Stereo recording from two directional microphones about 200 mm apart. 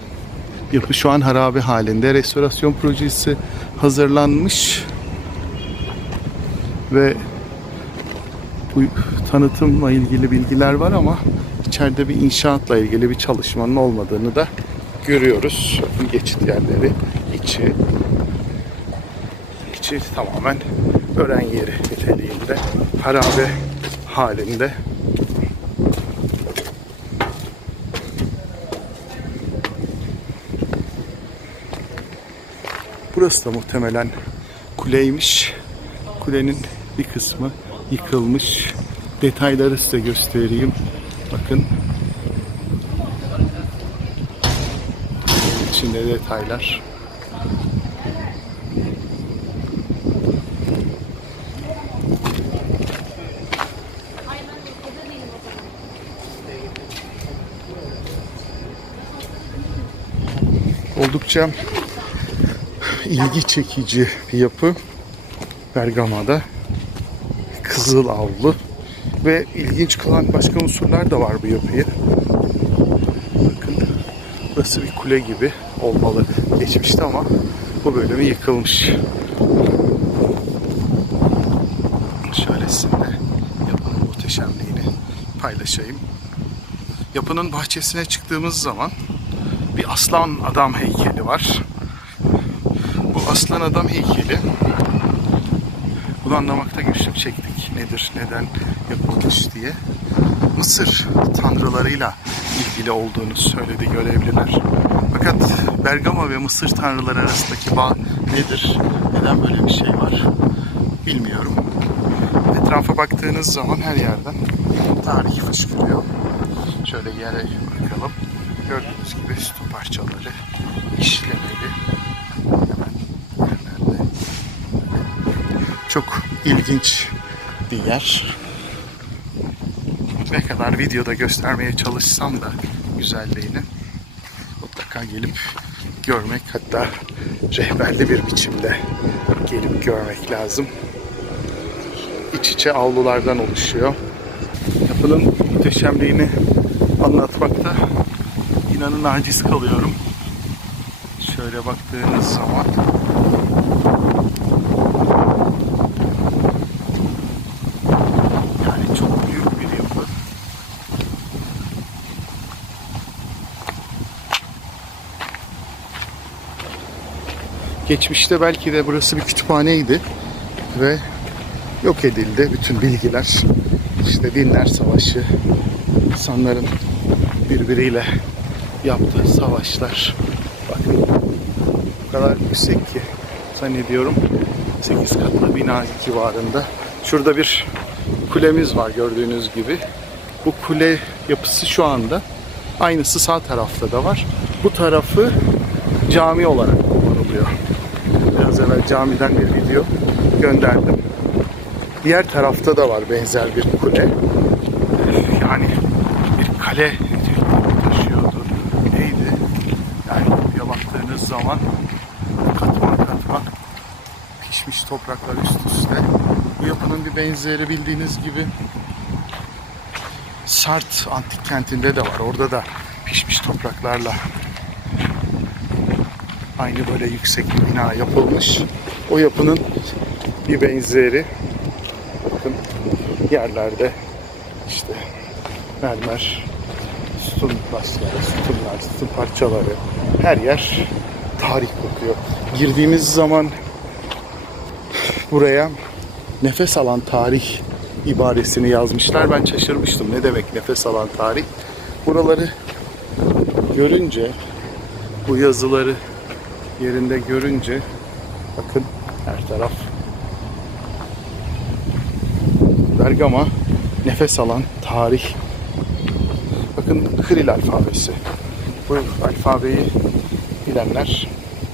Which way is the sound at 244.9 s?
15° right (ahead or behind).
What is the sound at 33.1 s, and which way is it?
Speech, 10° right (ahead or behind).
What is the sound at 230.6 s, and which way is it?
Speech, 5° right (ahead or behind).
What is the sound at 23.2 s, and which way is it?
Speech, centre (ahead or behind).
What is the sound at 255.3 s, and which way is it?
Speech, 15° right (ahead or behind).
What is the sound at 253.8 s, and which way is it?
Speech, 30° right (ahead or behind).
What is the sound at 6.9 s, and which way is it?
Speech, 5° left (ahead or behind).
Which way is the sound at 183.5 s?
5° right (ahead or behind).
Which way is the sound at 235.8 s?
5° right (ahead or behind).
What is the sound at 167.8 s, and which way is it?
Speech, 10° right (ahead or behind).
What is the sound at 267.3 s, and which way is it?
Speech, 5° right (ahead or behind).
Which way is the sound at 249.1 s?
10° right (ahead or behind).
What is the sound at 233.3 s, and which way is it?
Speech, 10° right (ahead or behind).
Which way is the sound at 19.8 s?
5° right (ahead or behind).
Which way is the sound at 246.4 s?
25° right (ahead or behind).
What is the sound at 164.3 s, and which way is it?
Whip, centre (ahead or behind).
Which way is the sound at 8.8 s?
5° left (ahead or behind).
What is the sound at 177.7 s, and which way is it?
Speech, 5° right (ahead or behind).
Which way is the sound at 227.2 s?
15° right (ahead or behind).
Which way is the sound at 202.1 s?
10° right (ahead or behind).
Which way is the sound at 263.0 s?
5° right (ahead or behind).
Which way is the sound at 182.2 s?
15° right (ahead or behind).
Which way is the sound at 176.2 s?
25° right (ahead or behind).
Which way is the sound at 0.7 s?
Centre (ahead or behind).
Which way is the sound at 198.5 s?
15° right (ahead or behind).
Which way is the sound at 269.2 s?
5° left (ahead or behind).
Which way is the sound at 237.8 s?
15° right (ahead or behind).